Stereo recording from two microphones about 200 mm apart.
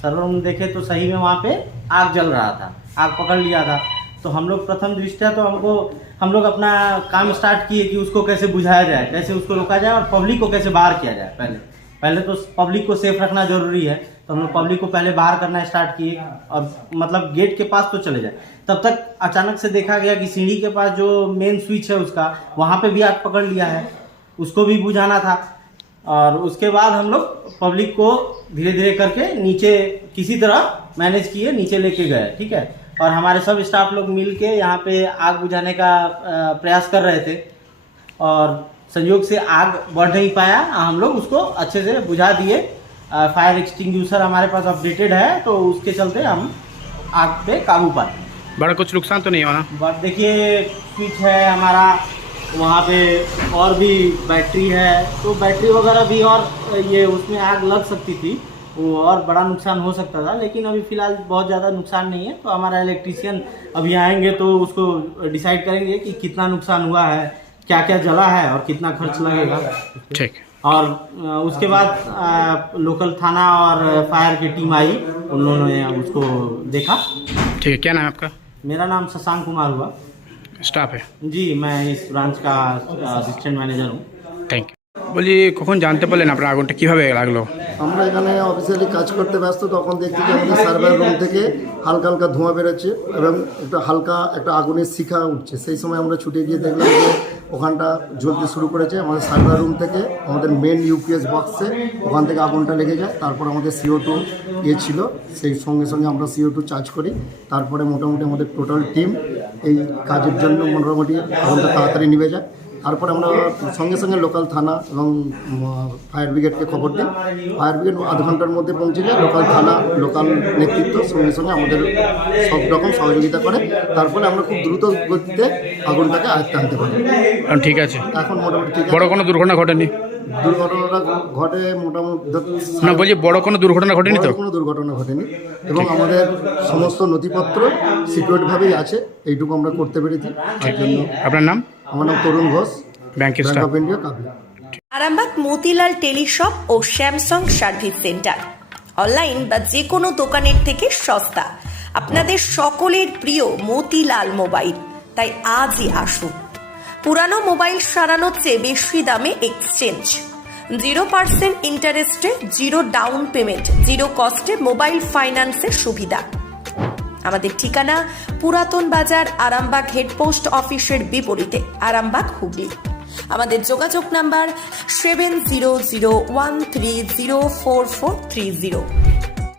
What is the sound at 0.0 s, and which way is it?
A man's voice, 20° right (ahead or behind).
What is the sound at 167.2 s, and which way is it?
A woman's voice, 10° left (ahead or behind).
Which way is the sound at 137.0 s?
5° right (ahead or behind).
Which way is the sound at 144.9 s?
10° left (ahead or behind).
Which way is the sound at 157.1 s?
10° left (ahead or behind).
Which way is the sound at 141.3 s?
5° right (ahead or behind).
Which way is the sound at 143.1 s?
5° right (ahead or behind).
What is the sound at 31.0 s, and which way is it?
Speech, 20° right (ahead or behind).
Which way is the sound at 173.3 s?
20° left (ahead or behind).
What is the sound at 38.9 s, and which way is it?
A man's voice, 15° right (ahead or behind).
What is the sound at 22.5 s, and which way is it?
A man's voice, 20° right (ahead or behind).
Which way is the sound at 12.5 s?
15° right (ahead or behind).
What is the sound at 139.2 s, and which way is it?
A man's voice, centre (ahead or behind).